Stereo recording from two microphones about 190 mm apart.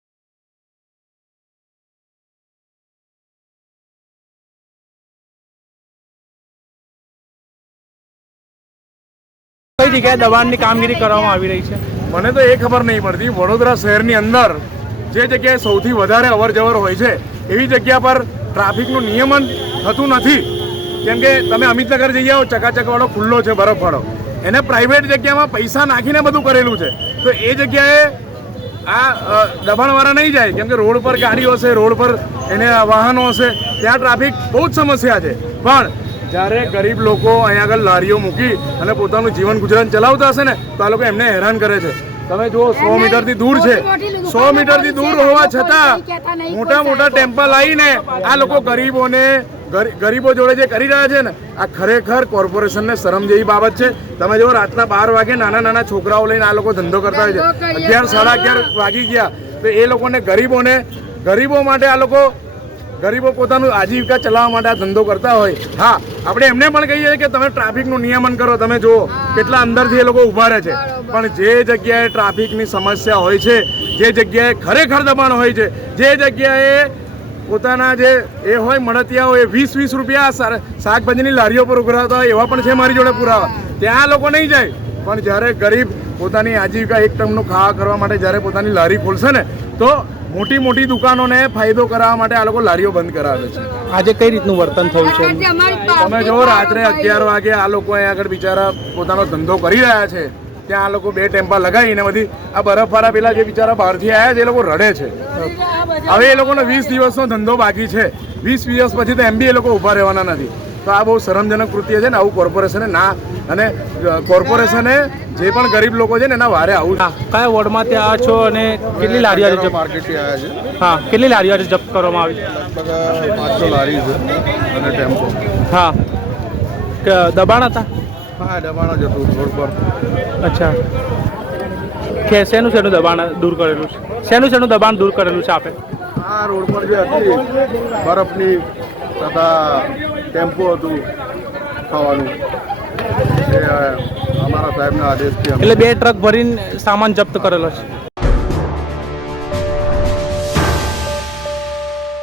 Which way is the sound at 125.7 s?
5° right (ahead or behind).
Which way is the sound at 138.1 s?
10° right (ahead or behind).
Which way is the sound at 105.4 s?
60° left (ahead or behind).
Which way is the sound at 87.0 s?
10° right (ahead or behind).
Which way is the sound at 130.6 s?
10° right (ahead or behind).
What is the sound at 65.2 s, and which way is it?
Speech, 10° right (ahead or behind).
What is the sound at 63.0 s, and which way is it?
Speech, 15° right (ahead or behind).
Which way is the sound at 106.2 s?
10° right (ahead or behind).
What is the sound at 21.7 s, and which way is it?
Speech, 15° right (ahead or behind).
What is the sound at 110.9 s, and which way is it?
Speech, 5° right (ahead or behind).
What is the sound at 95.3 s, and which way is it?
Speech, 60° left (ahead or behind).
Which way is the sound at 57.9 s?
15° right (ahead or behind).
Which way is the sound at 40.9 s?
15° right (ahead or behind).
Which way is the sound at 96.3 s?
10° right (ahead or behind).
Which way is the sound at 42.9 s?
20° right (ahead or behind).